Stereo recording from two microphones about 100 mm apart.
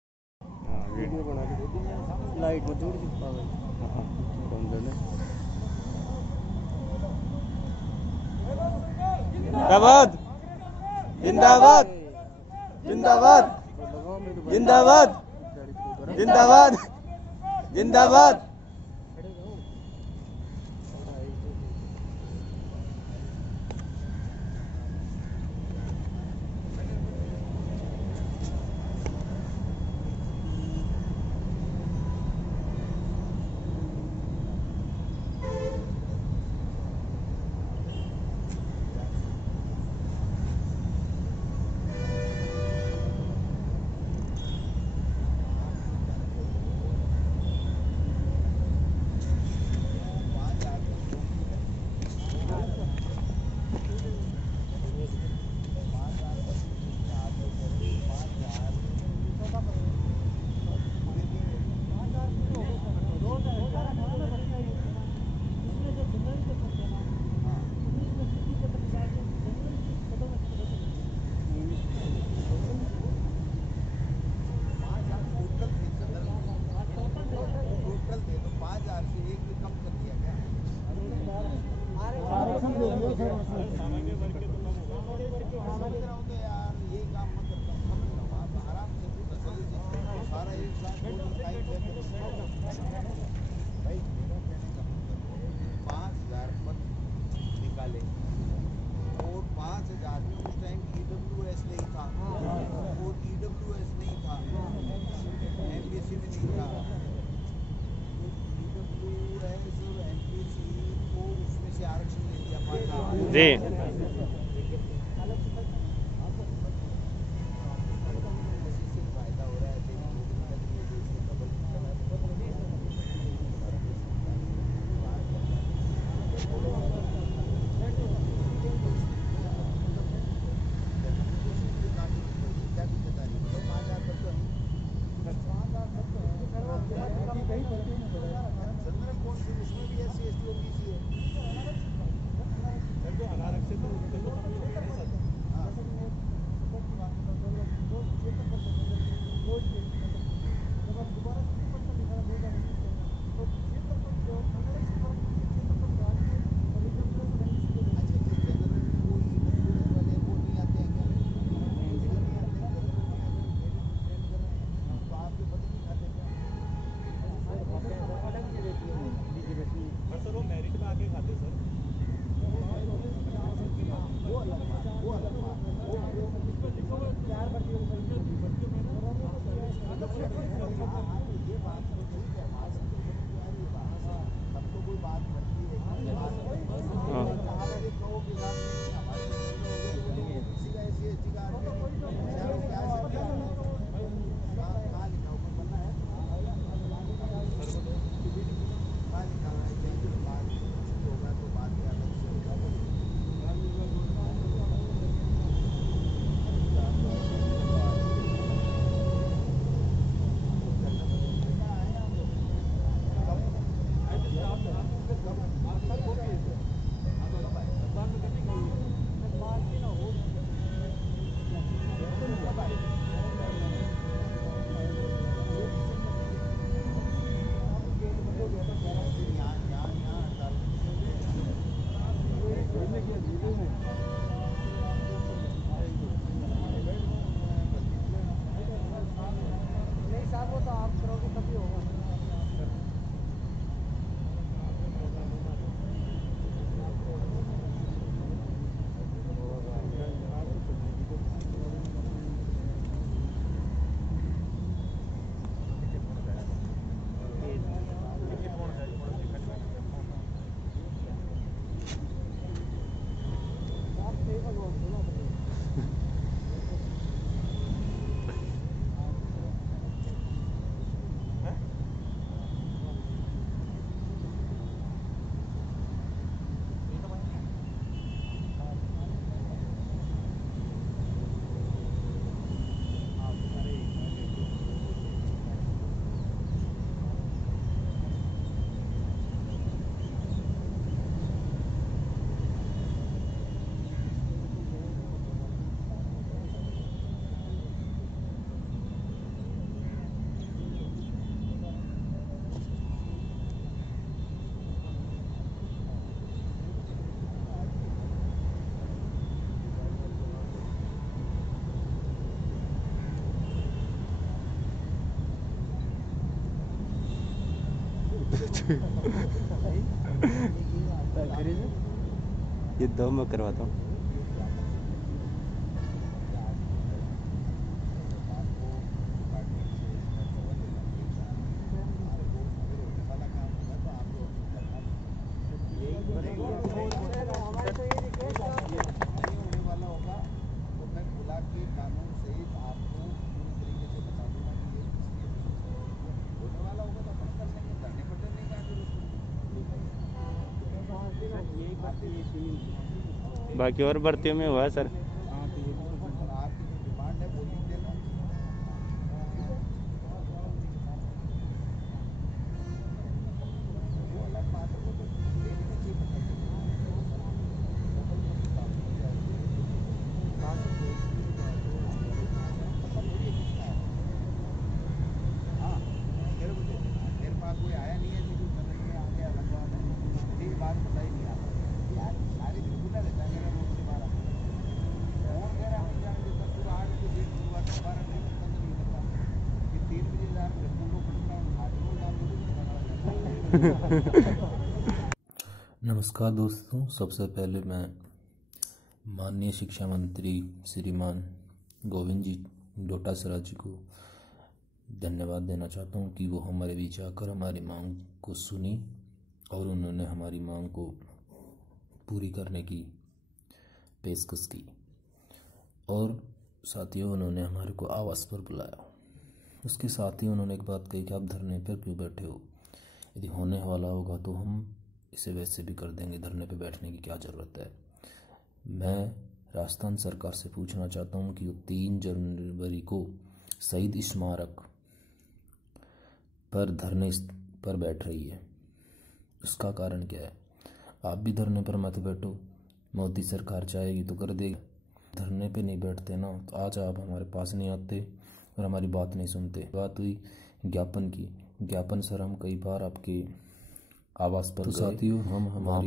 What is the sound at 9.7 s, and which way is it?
A man's voice, 70° left (ahead or behind).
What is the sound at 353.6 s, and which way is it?
Speech, 20° left (ahead or behind).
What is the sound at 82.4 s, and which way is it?
Chatter, 10° right (ahead or behind).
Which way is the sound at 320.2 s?
20° left (ahead or behind).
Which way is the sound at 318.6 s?
25° left (ahead or behind).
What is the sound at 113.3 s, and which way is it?
Speech, 15° left (ahead or behind).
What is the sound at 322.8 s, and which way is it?
Speech, 25° left (ahead or behind).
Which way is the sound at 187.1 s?
25° left (ahead or behind).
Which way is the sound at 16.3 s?
40° left (ahead or behind).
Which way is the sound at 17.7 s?
55° left (ahead or behind).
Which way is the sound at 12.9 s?
45° left (ahead or behind).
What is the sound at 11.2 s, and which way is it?
A man's voice, 80° left.